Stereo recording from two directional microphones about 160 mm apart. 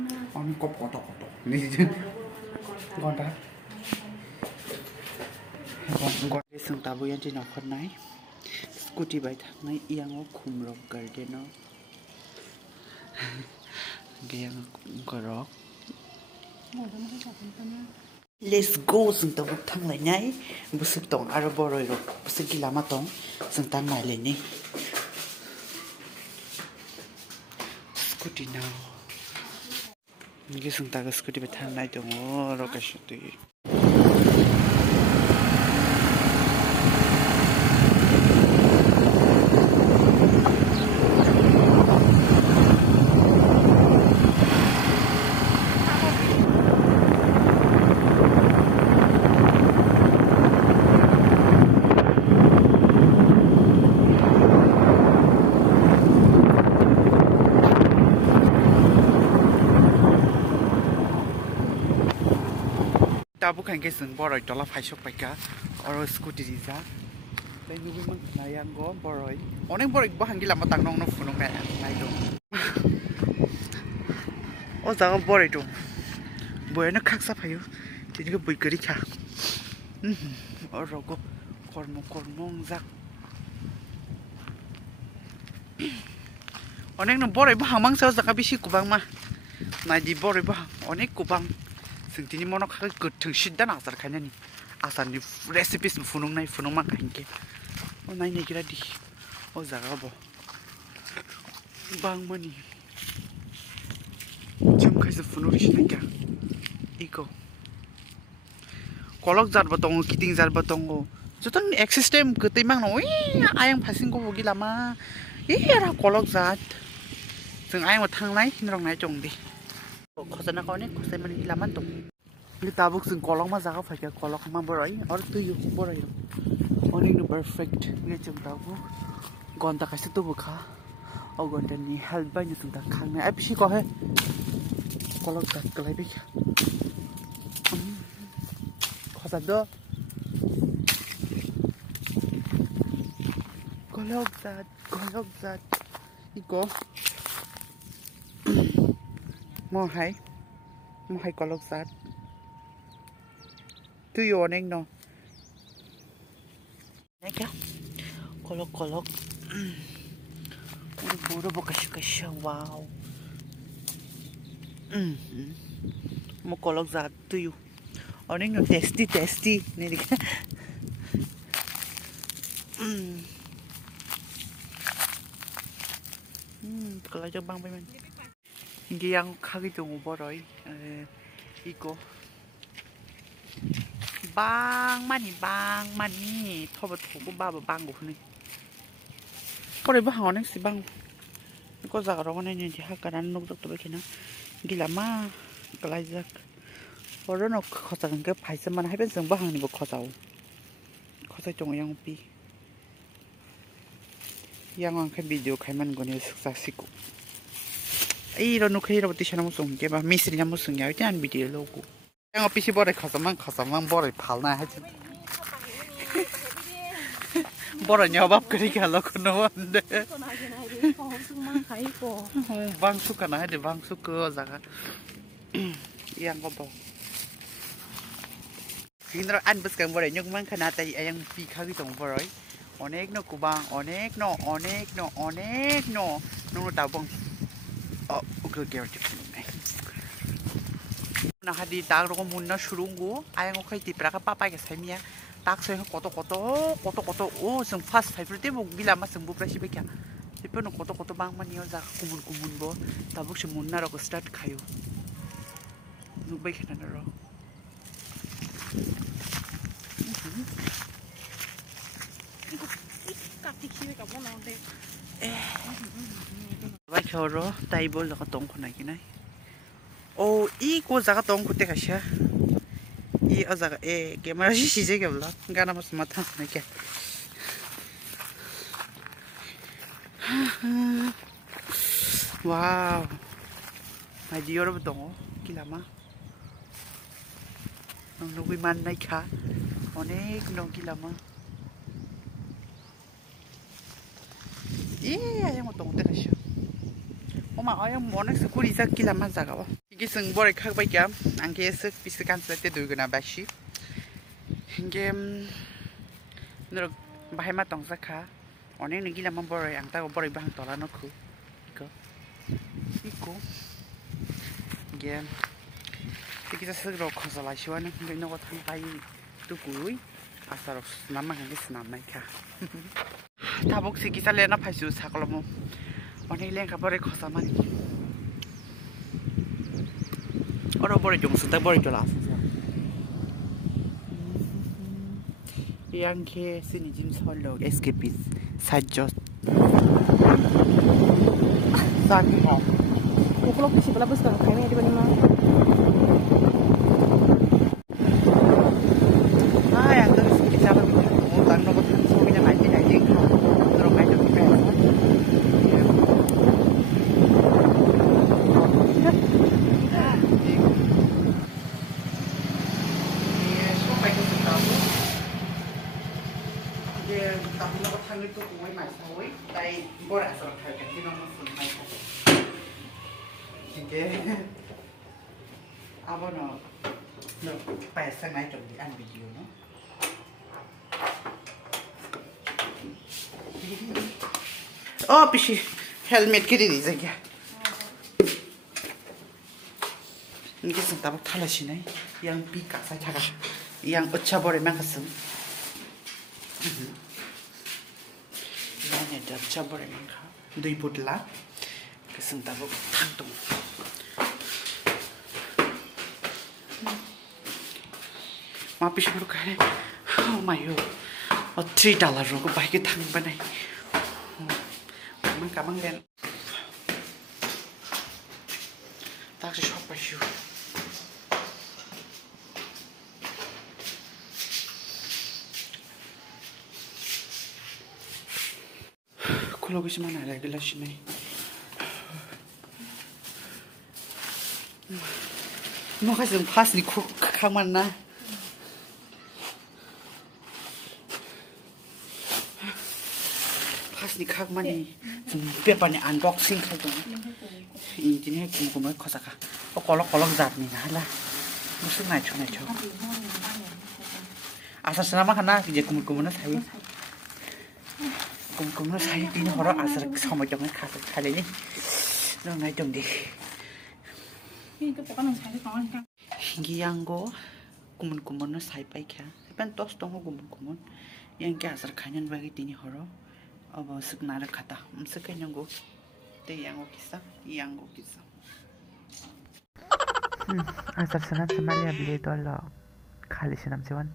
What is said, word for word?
আমি কত কত কত নিজে ঘন্টা जों दाबो यान्ति नखरनाय स्कुटि बाय थांनाय इयांगो खुमरक गार्डेनाव गैयां गरक लेट्स गो जों दाबो थांलायनाय बुसुक दं आरो बरय रक बुसुक गिलामा दं जों दा नायलायनि स्कुटि नाव जों दा स्कुटि बाय थांनाय दङ रकेशति दाबो खांगे जों बरय तला फाइसक पाइका और स्कुटि रिजा दै नुबो मन नायांगो बरय अनेक बरय बो हांगि लामा तांनंनो फुनं नाय नायदो ओ जागा बरय दं बयनो खाकसा फायो तिदिगो बैगरि खा और रगो कर्म कर्मं जाक अनेक न बरय बो हांमांसा जागा बिसि कुबां मा नायदि बरय बो अनेक कुबां जोंनि मनाव खाय गोथों सिद्दा नाजार खायनानि आसारनि रेसिपिस फुनुंनाय फुनुंमा खायनके ओ नाय नायगिरा दि ओ जागा बो बांमानि जों खायसे फुनुरिसनाय का इको कलक जारबा दङ किटिं जारबा दङ जतन एक्सिस्टेम गतै मांनो ओइ आयं फासिंगो बगि लामा ए रा कलक जात जों आयं थांनाय रंनाय दं दि खजना खने खसे माने लामान दं बे ताबुक जों कलमा जागा फायका कलक मा बरय और तुयु बरय अनिंग परफेक्ट बे जों ताबुक गन्ता खायसे तो बखा औ गन्तानि हेल्प बायनो जों दा खांनाय आ बिसि कहे कलक जात गलाय बे खसादो कलक जात कलक जात eco Mohai, mohai kolok zat. Tu yo neng no. Neng ya, kolok kolok. Buru buru bukas kasih wow. Mo kolok zat tu yo. Neng no tasty tasty nih dikit. Kalau aja bang bang. 이게 양 가기 좀 오버로이 이거 방만이 방만이 터버 터고 바바 방고 그네 그래 봐 하네 시 방 이거 자가로 하네 이제 하까는 녹독도 베키나 길라마 글라이작 어른 어 커자는 게 발전만 해변 정보 하는 거 커자오 커자 좀 양비 양왕 그 비디오 갈만 거네 숙사시고 이런 놓고 이런 것도 시나 무슨 게 봐. 미스리냐 무슨 게 일단 비디오 로고. 그냥 비시 버리 가서만 가서만 버리 팔나 하지. 버리냐 밥 그렇게 하려고 놓았는데. 방수가 나야 돼. 방수 그 자가. 이양 거 봐. 근데 안 벗간 버리 nhưng khana tay yang pi khagi tong 버리. 어넥 너 구방 어넥 너 어넥 너 어넥 너 너는 다봉 어, 그렇게 할지 모르네. 나 하디 딱으로 문나 수룽고 아양고 카이티 브라가 빠빠게 살미야. 딱서에 고도 고도 고도 고도 오, 성 파스 파이플 때 뭐 밀라마 성부 프레시베캬. 이번은 고도 고도 방만이요. 자, 구문 구문 뭐 다복시 문나라고 스타트 가요. Nubay ka na na ro. Choro, table na katong ko na ginay. Oh, i ko za katong ko te ka siya. I aza eh camera shi shi ke bla. Gana mas mata na kya. Wow. Mai diyor ba dong? Kilama. Nong nubi man nai kha. Onek nong kilama. Eh, ayang mo tong te ka siya. Oma ayang monak sekuri sak kilama zaga ba. Iki seng bore khak bai kyam angke sek pisikan sate duiguna bashi. Ngem nro bahai ma tong sakha. Onek ni kilama bore ang ta bore bang tola no khu. Iko. Iko. Ngem iki sa sek ro khosala shiwan ngi no thang pai tu kui asaros namang ngi snam nai kha. Tabok siki sa lena phaisu sakolomo. Onek leng ka bore khosamani. Oro bore jong sa bore jola. Yang ke sini jim solo escapist sajot. Sani ho. Ukulok si pala bus kan kami di mana? Ah, yang tu siki sa ba mo tan no ko so kanya mai ni ai jing. Tro mai do pe. Tapi lo thang itu kuai mai soi, tai bora asal khai kan kino no sun mai khai. Oke. Abo no. No, paisa mai jom di an video no. Oh, pishi helmet kiri di zaga. Ini senta ba thala sinai, yang pika sa jaga. Yang ucha bore mang kasum. Ini ada cabar yang kah, dui putla, kesentap tantung. Maafis baru kare, oh my god, oh three dollar rogo baik kita tang banai. Kamang kamang len, tak shop ayu. Kalau bisa mana lagi lah sini. Makasih pas di kamar mana. Pas di kamar ni, biar ni unboxing kau tu. Ini ni aku aku mau kosak. Oh kolok kolok zat ni lah. Mesti naik naik naik. Asal selama kana kerja kumur kumur nak saya. Cùng cùng nó say đi nó horor asal xong mà chồng nó khá khá đấy nhỉ nó ngay chồng đi cái yang go cùng cùng nó say bay kia bên toast tông cùng cùng yang cái asal khá nhân vậy tí nhỉ horor ở bao sức nãy là khá ta không sức cái yang go thì yang go kisa yang go kisa asal sana sama dia beli dollar khá lì xin làm gì vậy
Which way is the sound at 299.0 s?
5° right (ahead or behind).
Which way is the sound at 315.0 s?
Centre (ahead or behind).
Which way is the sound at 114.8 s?
15° left (ahead or behind).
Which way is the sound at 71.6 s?
70° left (ahead or behind).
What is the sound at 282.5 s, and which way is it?
Speech, 5° right (ahead or behind).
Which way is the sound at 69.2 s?
40° right (ahead or behind).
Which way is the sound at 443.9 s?
Centre (ahead or behind).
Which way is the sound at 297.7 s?
30° right (ahead or behind).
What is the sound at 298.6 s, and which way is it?
Speech, 10° left (ahead or behind).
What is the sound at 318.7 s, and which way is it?
Speech, centre (ahead or behind).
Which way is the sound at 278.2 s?
10° right (ahead or behind).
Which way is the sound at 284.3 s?
5° right (ahead or behind).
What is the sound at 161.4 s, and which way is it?
Speech, 15° right (ahead or behind).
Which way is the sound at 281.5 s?
15° right (ahead or behind).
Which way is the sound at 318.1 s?
15° right (ahead or behind).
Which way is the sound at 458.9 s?
5° right (ahead or behind).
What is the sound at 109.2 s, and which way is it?
Speech, 5° right (ahead or behind).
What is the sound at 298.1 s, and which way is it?
Speech, 10° right (ahead or behind).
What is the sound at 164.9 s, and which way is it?
Speech, 5° right (ahead or behind).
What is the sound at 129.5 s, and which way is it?
Speech, 30° right (ahead or behind).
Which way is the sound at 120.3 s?
Centre (ahead or behind).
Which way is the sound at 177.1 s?
5° right (ahead or behind).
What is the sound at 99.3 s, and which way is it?
Speech, 15° right (ahead or behind).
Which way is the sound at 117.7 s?
10° left (ahead or behind).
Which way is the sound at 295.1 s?
Centre (ahead or behind).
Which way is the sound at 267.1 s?
Centre (ahead or behind).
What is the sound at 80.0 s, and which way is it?
Speech, 5° left (ahead or behind).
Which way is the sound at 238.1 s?
10° left (ahead or behind).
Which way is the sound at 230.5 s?
Centre (ahead or behind).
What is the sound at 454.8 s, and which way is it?
Speech, 5° right (ahead or behind).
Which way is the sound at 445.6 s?
35° left (ahead or behind).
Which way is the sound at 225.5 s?
5° left (ahead or behind).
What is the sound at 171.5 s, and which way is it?
Crumpling, 5° left (ahead or behind).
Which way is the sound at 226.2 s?
15° right (ahead or behind).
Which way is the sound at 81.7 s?
15° right (ahead or behind).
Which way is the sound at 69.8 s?
25° right (ahead or behind).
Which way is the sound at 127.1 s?
35° right (ahead or behind).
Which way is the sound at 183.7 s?
Centre (ahead or behind).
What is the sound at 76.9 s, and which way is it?
Speech, 15° left (ahead or behind).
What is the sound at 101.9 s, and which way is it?
Speech, 10° right (ahead or behind).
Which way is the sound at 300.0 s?
Centre (ahead or behind).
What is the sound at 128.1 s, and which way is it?
Speech, 15° right (ahead or behind).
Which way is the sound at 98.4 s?
Centre (ahead or behind).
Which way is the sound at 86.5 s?
10° right (ahead or behind).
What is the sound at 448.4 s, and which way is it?
Speech, centre (ahead or behind).